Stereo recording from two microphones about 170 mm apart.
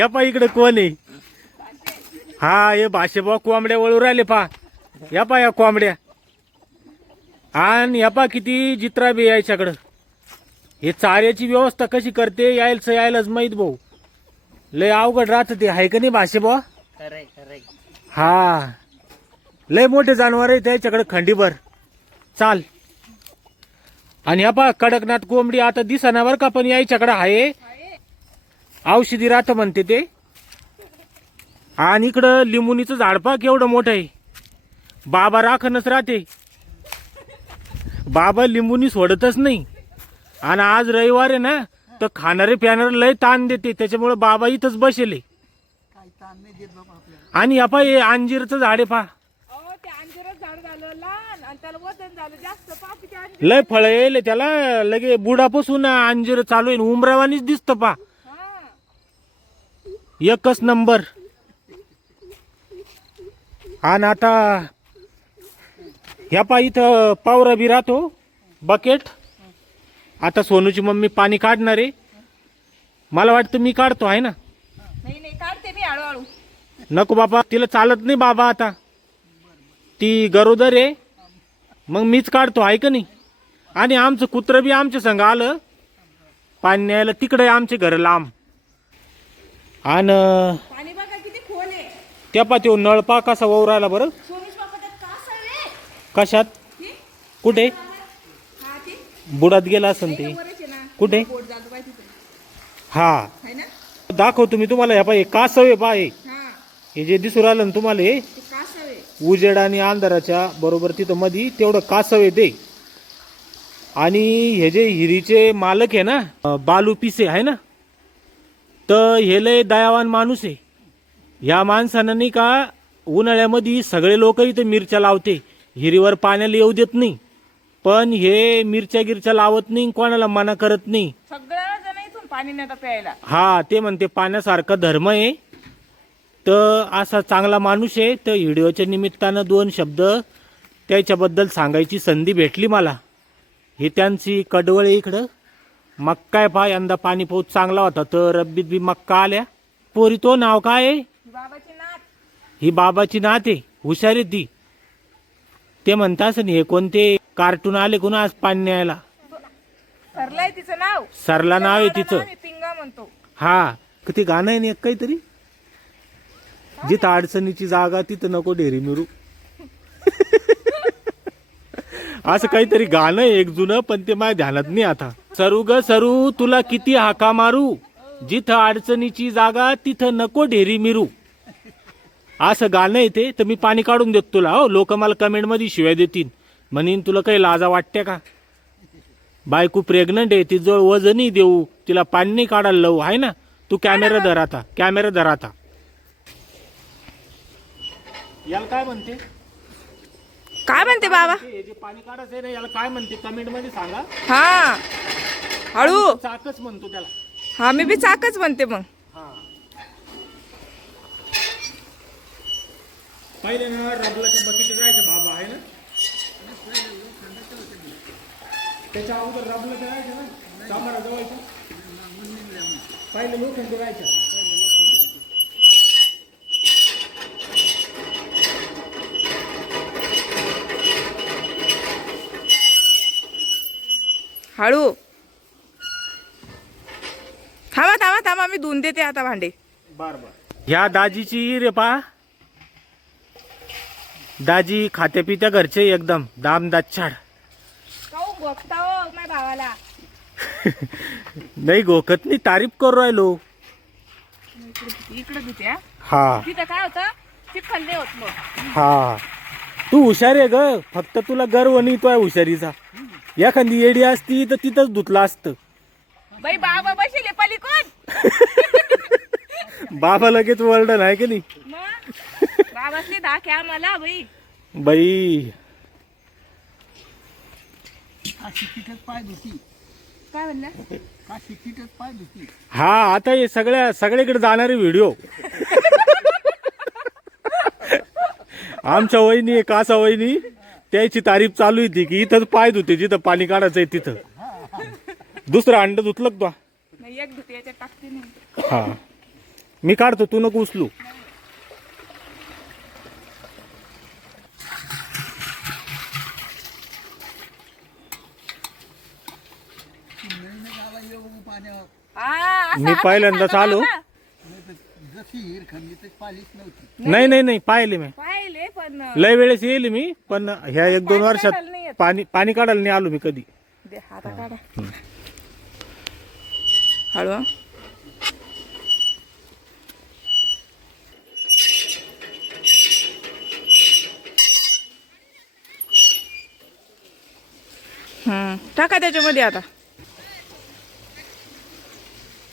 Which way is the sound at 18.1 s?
15° right (ahead or behind).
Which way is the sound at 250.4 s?
10° right (ahead or behind).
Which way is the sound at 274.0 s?
35° right (ahead or behind).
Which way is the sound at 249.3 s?
35° right (ahead or behind).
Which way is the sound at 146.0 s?
10° right (ahead or behind).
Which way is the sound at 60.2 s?
5° right (ahead or behind).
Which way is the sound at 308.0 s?
5° right (ahead or behind).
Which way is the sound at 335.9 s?
10° left (ahead or behind).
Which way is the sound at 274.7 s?
15° right (ahead or behind).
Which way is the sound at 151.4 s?
20° right (ahead or behind).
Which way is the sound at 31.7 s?
15° right (ahead or behind).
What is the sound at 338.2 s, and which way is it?
Speech, 5° left (ahead or behind).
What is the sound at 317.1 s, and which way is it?
Speech, 10° right (ahead or behind).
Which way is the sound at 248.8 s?
40° right (ahead or behind).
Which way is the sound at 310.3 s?
Centre (ahead or behind).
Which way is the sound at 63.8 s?
15° right (ahead or behind).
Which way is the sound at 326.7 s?
Centre (ahead or behind).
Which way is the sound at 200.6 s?
Centre (ahead or behind).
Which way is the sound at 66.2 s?
15° right (ahead or behind).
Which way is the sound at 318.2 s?
65° right (ahead or behind).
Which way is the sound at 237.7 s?
Centre (ahead or behind).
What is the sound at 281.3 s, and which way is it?
Speech, 5° right (ahead or behind).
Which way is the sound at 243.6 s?
50° right (ahead or behind).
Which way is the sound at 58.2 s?
30° left (ahead or behind).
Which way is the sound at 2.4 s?
10° right (ahead or behind).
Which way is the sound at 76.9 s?
5° right (ahead or behind).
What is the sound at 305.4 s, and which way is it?
Water, 5° right (ahead or behind).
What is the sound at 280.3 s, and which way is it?
Speech, 50° right (ahead or behind).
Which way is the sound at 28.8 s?
10° right (ahead or behind).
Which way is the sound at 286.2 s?
Centre (ahead or behind).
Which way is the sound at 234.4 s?
5° left (ahead or behind).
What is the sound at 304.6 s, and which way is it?
Vehicle, 25° right (ahead or behind).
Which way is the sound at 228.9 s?
10° right (ahead or behind).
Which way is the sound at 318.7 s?
45° right (ahead or behind).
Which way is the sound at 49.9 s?
30° left (ahead or behind).